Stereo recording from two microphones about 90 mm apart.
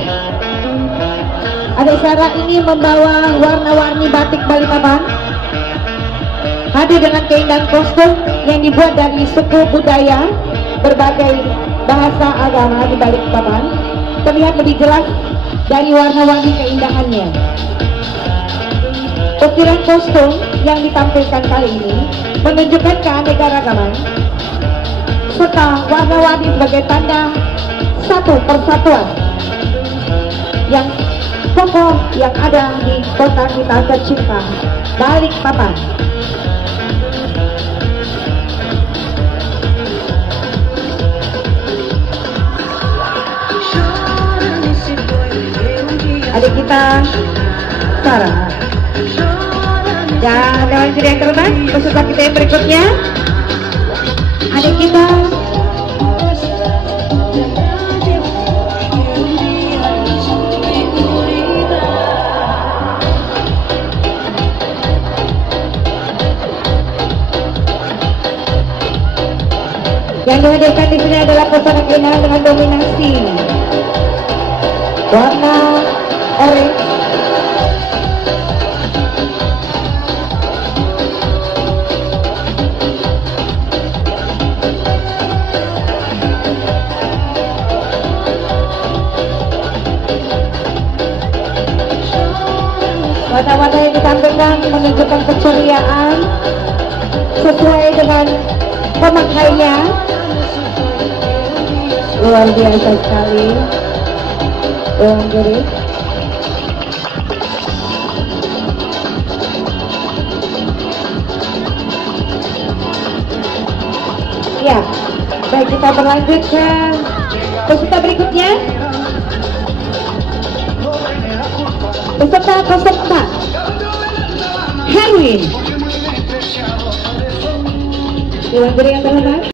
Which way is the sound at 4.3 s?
30° left (ahead or behind).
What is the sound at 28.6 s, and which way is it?
Music, 30° left (ahead or behind).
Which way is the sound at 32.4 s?
20° left (ahead or behind).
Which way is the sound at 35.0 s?
40° left (ahead or behind).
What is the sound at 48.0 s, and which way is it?
Speech, 15° left (ahead or behind).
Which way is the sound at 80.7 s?
35° left (ahead or behind).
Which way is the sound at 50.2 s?
20° left (ahead or behind).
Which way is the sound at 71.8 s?
30° left (ahead or behind).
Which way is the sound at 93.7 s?
35° left (ahead or behind).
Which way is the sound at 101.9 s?
35° left (ahead or behind).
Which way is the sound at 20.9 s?
45° left (ahead or behind).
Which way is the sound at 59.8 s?
40° left (ahead or behind).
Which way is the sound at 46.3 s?
15° left (ahead or behind).